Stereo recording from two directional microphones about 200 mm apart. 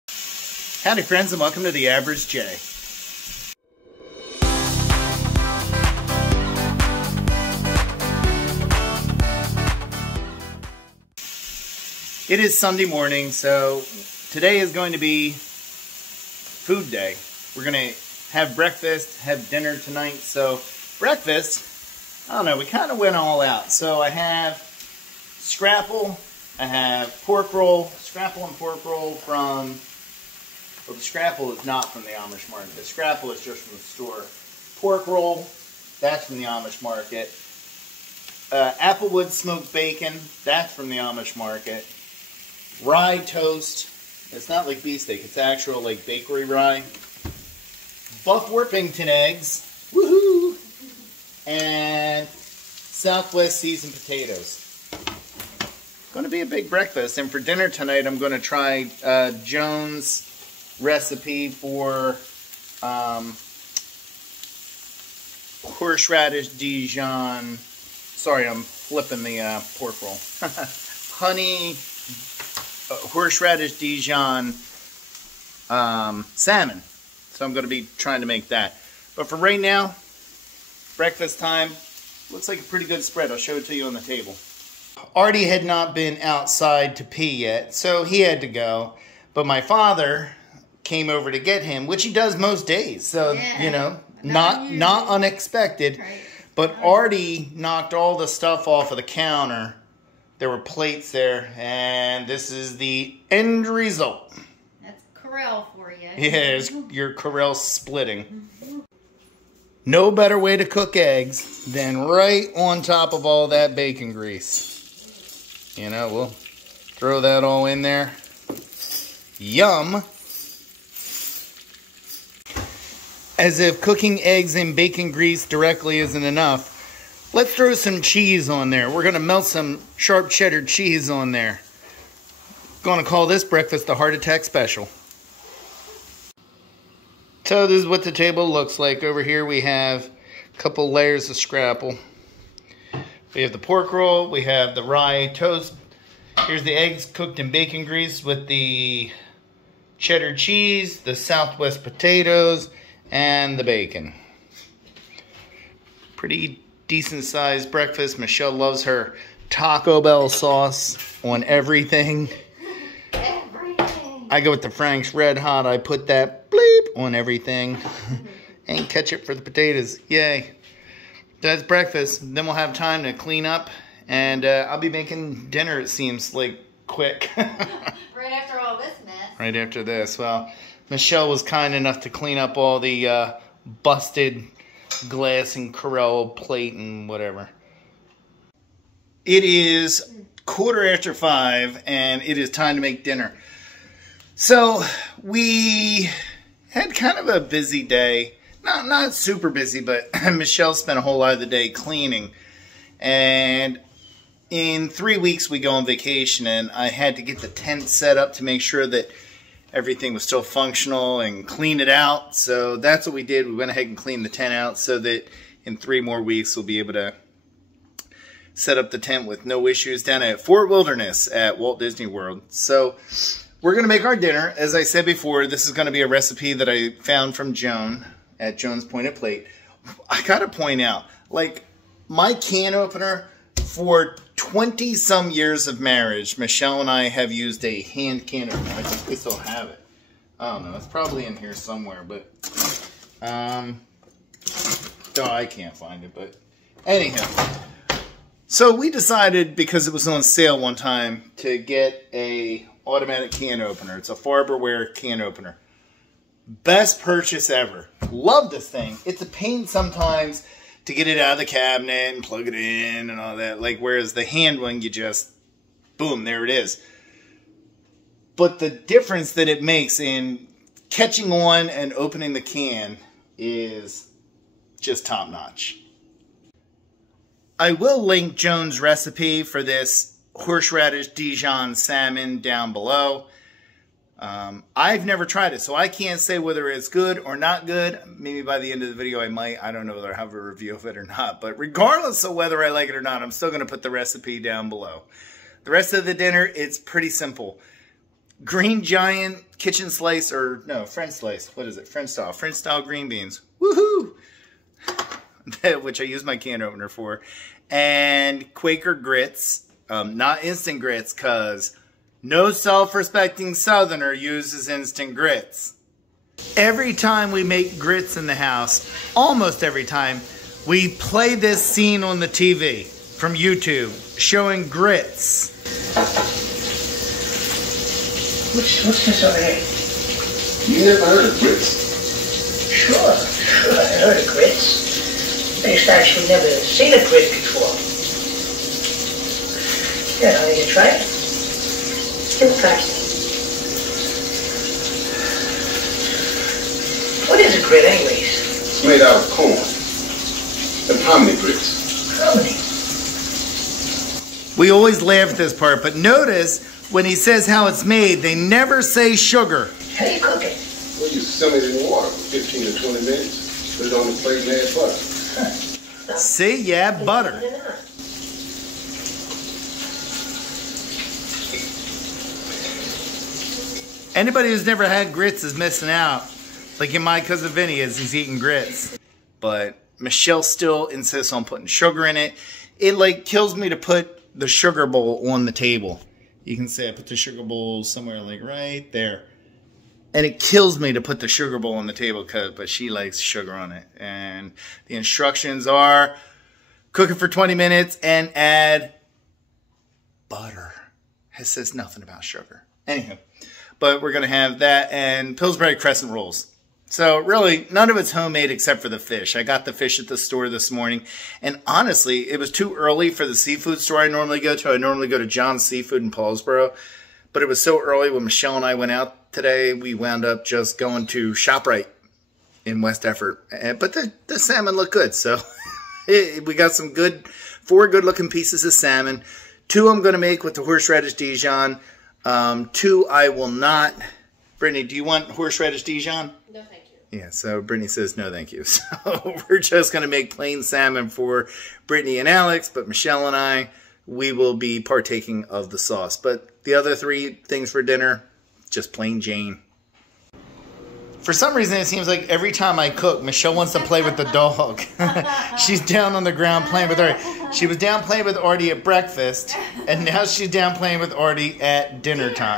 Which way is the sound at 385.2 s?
30° right (ahead or behind).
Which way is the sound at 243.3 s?
Centre (ahead or behind).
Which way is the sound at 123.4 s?
5° right (ahead or behind).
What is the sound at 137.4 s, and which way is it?
A man's voice, 10° right (ahead or behind).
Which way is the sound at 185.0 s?
5° right (ahead or behind).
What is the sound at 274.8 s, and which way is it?
Speech, 10° left (ahead or behind).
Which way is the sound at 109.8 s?
10° right (ahead or behind).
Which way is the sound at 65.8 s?
5° right (ahead or behind).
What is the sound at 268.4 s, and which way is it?
Speech, 5° right (ahead or behind).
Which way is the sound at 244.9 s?
5° right (ahead or behind).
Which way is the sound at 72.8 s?
Centre (ahead or behind).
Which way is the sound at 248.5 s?
5° left (ahead or behind).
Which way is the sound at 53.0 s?
30° left (ahead or behind).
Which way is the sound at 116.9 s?
5° right (ahead or behind).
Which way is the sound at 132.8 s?
5° right (ahead or behind).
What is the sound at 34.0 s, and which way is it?
Speech, 15° left (ahead or behind).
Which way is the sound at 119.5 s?
Centre (ahead or behind).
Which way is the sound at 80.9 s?
10° left (ahead or behind).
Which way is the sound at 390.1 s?
15° right (ahead or behind).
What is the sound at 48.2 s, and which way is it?
Speech, 35° left (ahead or behind).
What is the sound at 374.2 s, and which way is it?
Speech, 5° right (ahead or behind).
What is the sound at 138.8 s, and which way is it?
Speech, 15° right (ahead or behind).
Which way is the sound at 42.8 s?
25° left (ahead or behind).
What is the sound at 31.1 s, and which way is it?
Speech, 5° left (ahead or behind).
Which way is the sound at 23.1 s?
15° left (ahead or behind).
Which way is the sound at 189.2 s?
5° right (ahead or behind).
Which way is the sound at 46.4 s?
25° left (ahead or behind).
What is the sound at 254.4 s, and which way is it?
Speech, 10° left (ahead or behind).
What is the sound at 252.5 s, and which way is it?
Speech, 10° left (ahead or behind).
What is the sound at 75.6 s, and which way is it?
Speech, 10° right (ahead or behind).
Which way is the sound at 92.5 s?
Centre (ahead or behind).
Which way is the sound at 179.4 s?
5° right (ahead or behind).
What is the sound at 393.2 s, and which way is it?
Speech, centre (ahead or behind).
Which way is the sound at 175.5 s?
5° right (ahead or behind).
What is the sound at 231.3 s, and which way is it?
Speech, 10° left (ahead or behind).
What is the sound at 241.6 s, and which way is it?
Speech, 10° left (ahead or behind).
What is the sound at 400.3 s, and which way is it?
Speech, 5° right (ahead or behind).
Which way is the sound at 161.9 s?
15° right (ahead or behind).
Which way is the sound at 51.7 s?
30° left (ahead or behind).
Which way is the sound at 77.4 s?
5° right (ahead or behind).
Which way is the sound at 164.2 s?
15° right (ahead or behind).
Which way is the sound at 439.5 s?
5° right (ahead or behind).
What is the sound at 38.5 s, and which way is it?
Speech, 10° left (ahead or behind).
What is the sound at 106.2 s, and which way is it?
Speech, centre (ahead or behind).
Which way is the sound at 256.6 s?
5° left (ahead or behind).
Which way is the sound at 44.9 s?
30° left (ahead or behind).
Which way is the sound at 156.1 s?
10° right (ahead or behind).